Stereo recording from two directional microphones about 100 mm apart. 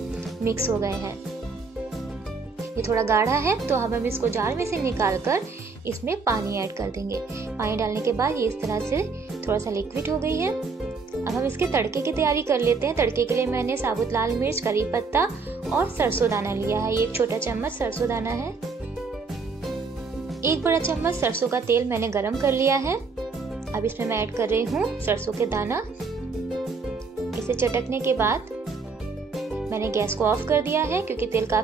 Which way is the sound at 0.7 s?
30° right (ahead or behind).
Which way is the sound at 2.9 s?
30° right (ahead or behind).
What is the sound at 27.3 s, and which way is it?
A woman's voice, 25° right (ahead or behind).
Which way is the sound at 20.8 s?
25° right (ahead or behind).